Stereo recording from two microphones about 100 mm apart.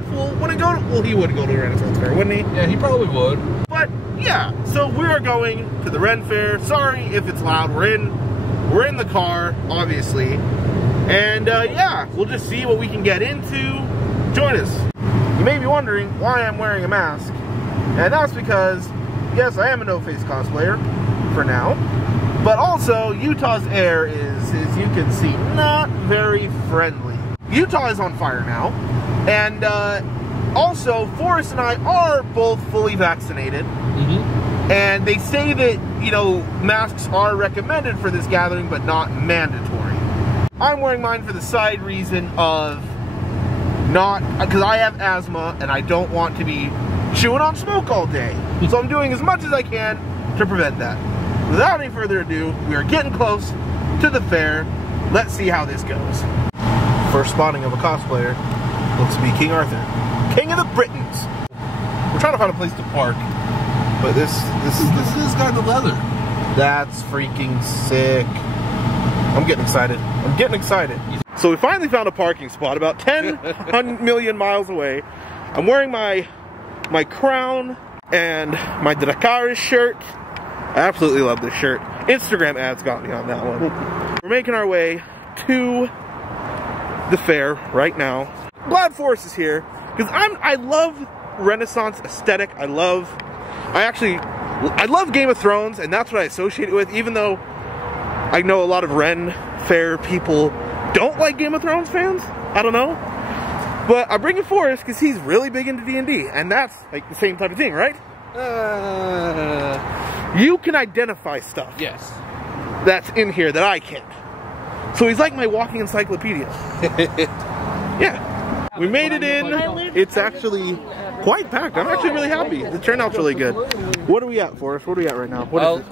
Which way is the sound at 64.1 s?
Centre (ahead or behind).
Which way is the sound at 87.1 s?
15° right (ahead or behind).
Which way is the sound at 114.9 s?
10° right (ahead or behind).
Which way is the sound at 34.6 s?
Centre (ahead or behind).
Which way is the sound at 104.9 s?
25° right (ahead or behind).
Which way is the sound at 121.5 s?
20° right (ahead or behind).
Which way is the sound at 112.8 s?
10° right (ahead or behind).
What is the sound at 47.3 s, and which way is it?
Speech, centre (ahead or behind).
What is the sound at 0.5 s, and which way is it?
Speech, 5° right (ahead or behind).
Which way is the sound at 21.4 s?
5° right (ahead or behind).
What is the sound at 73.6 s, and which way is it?
Speech, 25° right (ahead or behind).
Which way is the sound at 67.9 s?
25° right (ahead or behind).